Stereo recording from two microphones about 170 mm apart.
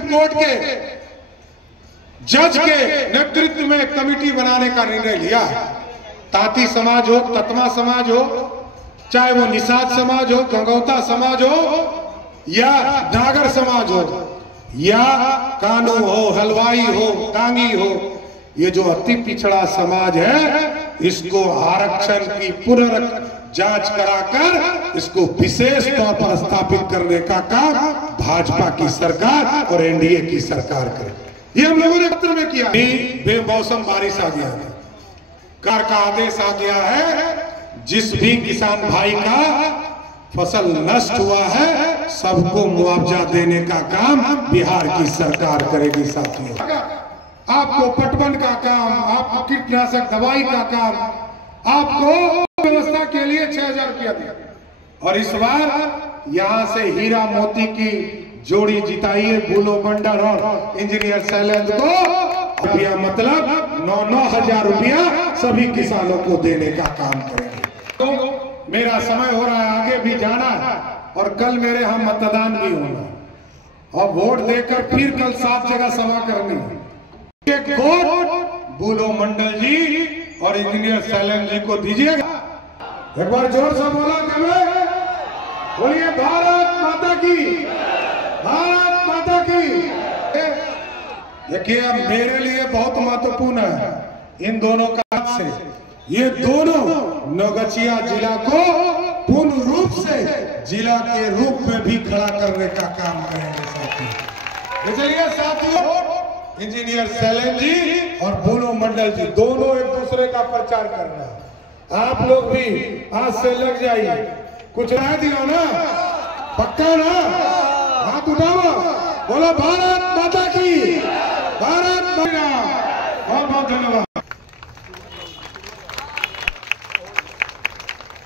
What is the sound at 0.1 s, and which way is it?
A man's voice, 70° right (ahead or behind).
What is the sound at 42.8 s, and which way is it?
A man's voice, 70° right (ahead or behind).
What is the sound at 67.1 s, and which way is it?
Speech, 50° right (ahead or behind).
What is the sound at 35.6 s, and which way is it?
A man's voice, 70° right (ahead or behind).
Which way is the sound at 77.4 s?
70° right (ahead or behind).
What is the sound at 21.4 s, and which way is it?
A man's voice, 70° right (ahead or behind).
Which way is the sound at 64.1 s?
70° right (ahead or behind).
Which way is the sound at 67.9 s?
65° right (ahead or behind).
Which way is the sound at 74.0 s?
65° right (ahead or behind).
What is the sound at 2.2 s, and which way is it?
A man's voice, 65° right (ahead or behind).